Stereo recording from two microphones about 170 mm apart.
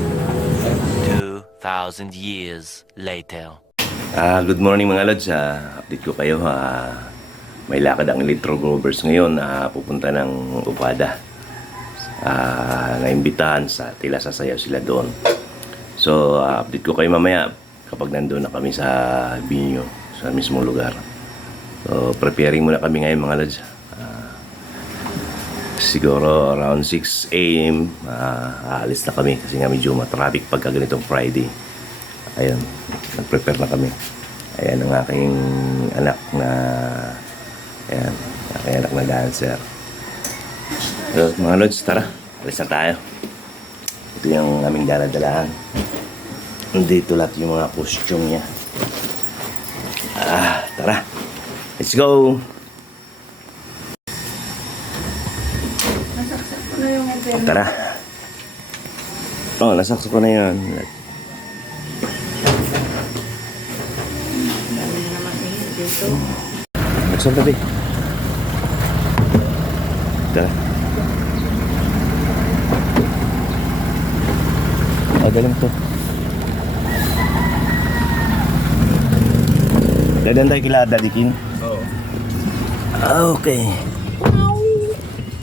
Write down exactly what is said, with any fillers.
two thousand years later. Ah, good morning mga lods. Ah, update ko kayo ha. May lakad ang Electro Grovers ngayon na ah, pupunta ng Okada. Ah, naimbitahan sa tila sasayaw sila doon. So, ah, update ko kayo mamaya kapag nandoon na kami sa venue, sa mismong lugar. So, preparing muna kami ngayon mga lods. Ah, siguro around six a m ah, aalis na kami kasi nga medyo matraffic pagka ganitong Friday. Ayun, nag-prepare na kami. Ayan ang aking anak na ayan, aking anak na dancer. So, mga lods, tara, alis na tayo. Ito yung aming daladalahan. Dito lahat yung mga costume niya. Ah, tara, let's go. Nasaksak ko na yung event. Tara. Oh, nasaksak ko na yun. Buksan tabi. Tara. Oh, dalam to. Dadan tayo kila Dadikin? Oo. Oh. Okay.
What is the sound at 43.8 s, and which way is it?
Speech, 20° left (ahead or behind).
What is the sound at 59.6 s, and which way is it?
Speech, 20° left (ahead or behind).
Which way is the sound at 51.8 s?
10° left (ahead or behind).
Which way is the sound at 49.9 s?
5° left (ahead or behind).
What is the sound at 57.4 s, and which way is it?
Speech, 15° left (ahead or behind).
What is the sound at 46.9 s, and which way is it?
Speech, 20° left (ahead or behind).